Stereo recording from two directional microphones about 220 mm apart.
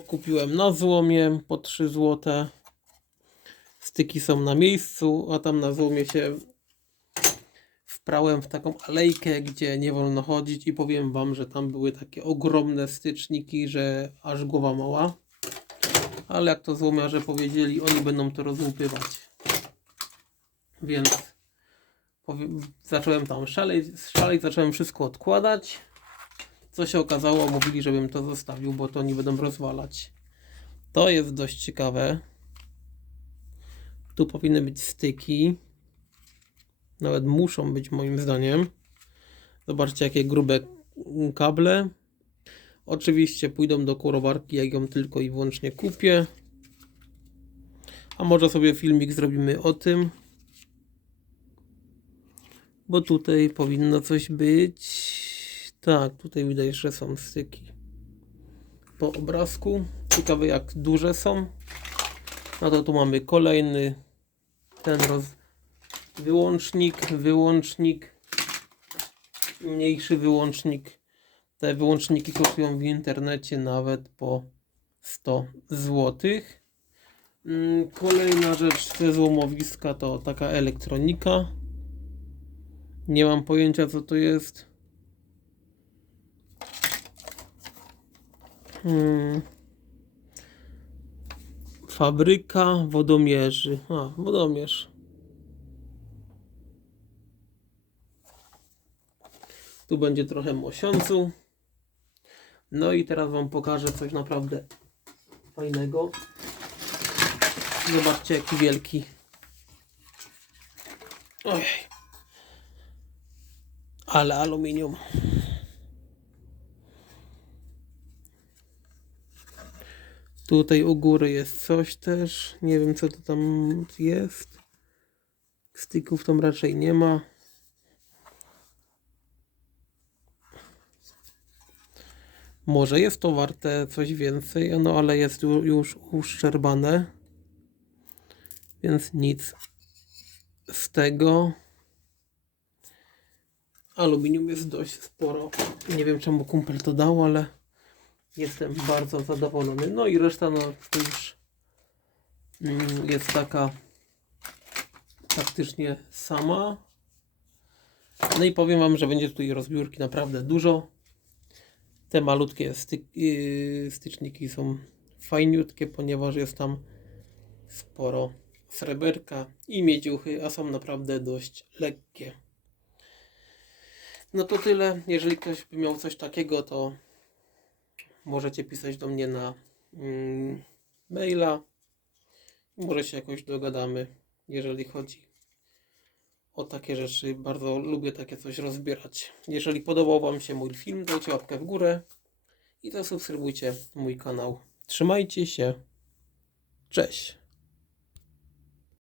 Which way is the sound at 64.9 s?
50° left (ahead or behind).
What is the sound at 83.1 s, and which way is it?
Speech, 35° left (ahead or behind).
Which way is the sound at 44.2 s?
40° left (ahead or behind).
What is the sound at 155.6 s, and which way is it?
Speech, 50° left (ahead or behind).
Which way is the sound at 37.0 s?
40° left (ahead or behind).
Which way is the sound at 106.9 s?
10° right (ahead or behind).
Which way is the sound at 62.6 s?
50° left (ahead or behind).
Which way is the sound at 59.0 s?
45° left (ahead or behind).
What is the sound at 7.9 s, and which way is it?
Speech, 50° left (ahead or behind).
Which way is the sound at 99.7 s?
45° left (ahead or behind).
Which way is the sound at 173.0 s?
25° left (ahead or behind).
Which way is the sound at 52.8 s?
45° left (ahead or behind).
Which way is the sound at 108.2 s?
40° left (ahead or behind).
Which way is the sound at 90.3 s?
40° left (ahead or behind).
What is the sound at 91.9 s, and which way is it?
Speech, 25° left (ahead or behind).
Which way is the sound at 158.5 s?
45° left (ahead or behind).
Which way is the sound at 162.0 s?
30° left (ahead or behind).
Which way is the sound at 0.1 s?
30° left (ahead or behind).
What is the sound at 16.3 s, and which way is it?
Speech, 50° left (ahead or behind).